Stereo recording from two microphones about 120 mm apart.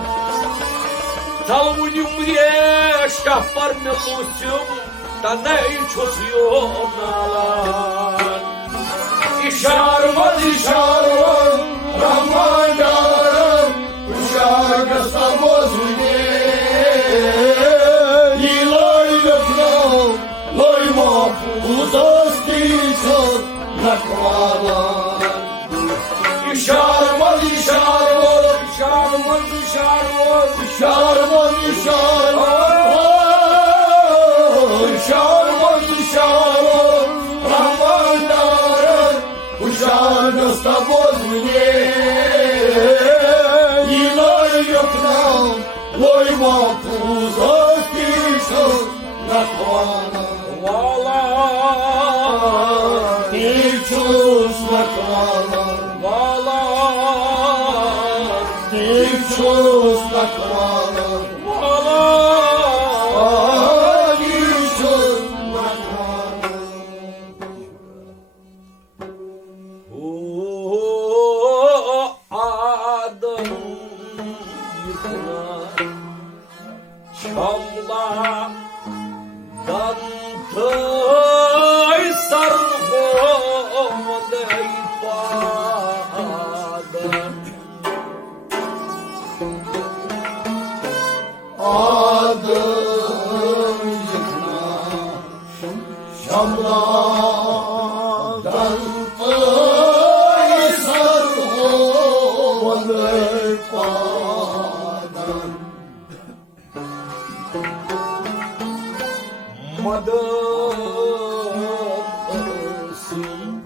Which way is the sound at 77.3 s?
Centre (ahead or behind).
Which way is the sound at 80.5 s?
Centre (ahead or behind).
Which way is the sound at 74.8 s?
Centre (ahead or behind).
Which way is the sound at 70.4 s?
Centre (ahead or behind).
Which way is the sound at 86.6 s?
Centre (ahead or behind).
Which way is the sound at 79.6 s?
Centre (ahead or behind).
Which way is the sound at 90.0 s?
Centre (ahead or behind).